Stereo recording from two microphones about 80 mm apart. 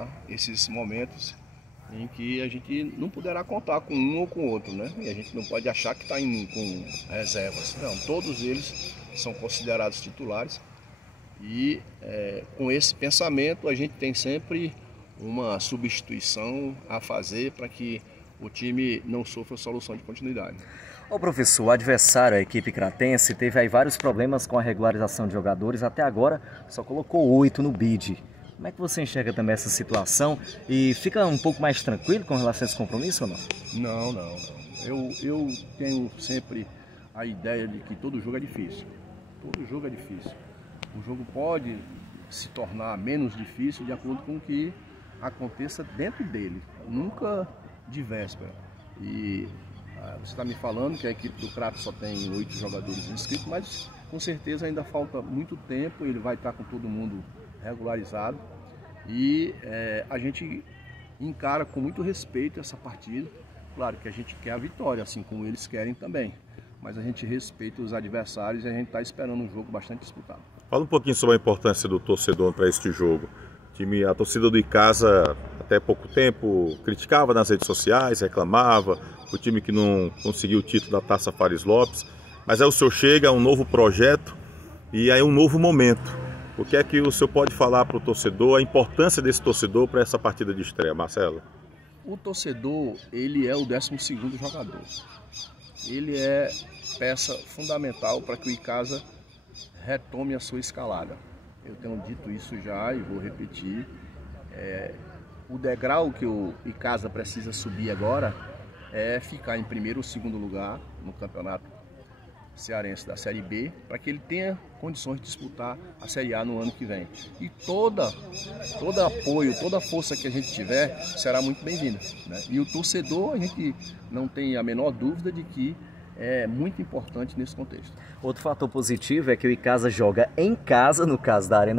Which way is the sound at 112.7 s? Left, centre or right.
Right.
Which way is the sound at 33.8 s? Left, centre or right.
Right.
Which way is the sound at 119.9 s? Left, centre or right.
Right.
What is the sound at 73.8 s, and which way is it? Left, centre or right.
A man's voice, right.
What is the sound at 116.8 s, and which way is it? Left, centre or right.
Speech, right.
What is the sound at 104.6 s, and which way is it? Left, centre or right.
Speech, right.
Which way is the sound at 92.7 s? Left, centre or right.
Right.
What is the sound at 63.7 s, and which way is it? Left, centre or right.
Speech, right.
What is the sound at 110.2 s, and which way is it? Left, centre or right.
Speech, right.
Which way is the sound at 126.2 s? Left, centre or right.
Right.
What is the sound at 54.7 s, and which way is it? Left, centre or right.
Speech, right.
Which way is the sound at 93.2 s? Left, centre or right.
Right.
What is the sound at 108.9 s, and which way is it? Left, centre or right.
Speech, right.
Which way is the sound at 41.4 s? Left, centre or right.
Right.